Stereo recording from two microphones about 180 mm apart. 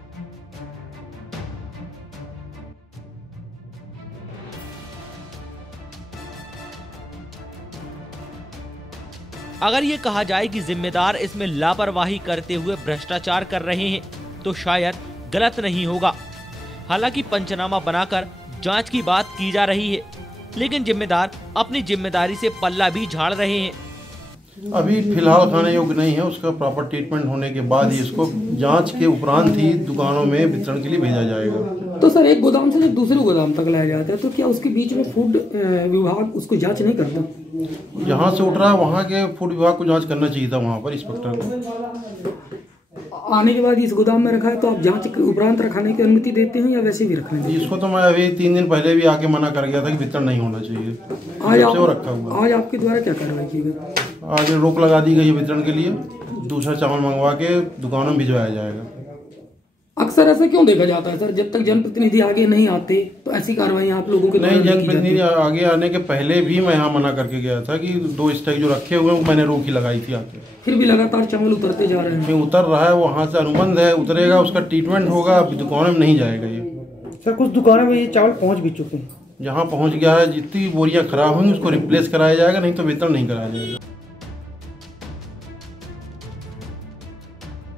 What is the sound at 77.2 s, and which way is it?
Speech, 45° left (ahead or behind).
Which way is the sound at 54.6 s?
5° right (ahead or behind).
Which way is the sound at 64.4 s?
10° right (ahead or behind).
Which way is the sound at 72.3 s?
10° right (ahead or behind).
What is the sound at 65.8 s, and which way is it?
A man's voice, 10° right (ahead or behind).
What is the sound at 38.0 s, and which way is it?
A man's voice, 5° right (ahead or behind).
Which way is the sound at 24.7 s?
5° right (ahead or behind).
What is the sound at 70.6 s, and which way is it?
A man's voice, 20° left (ahead or behind).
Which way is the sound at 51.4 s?
15° left (ahead or behind).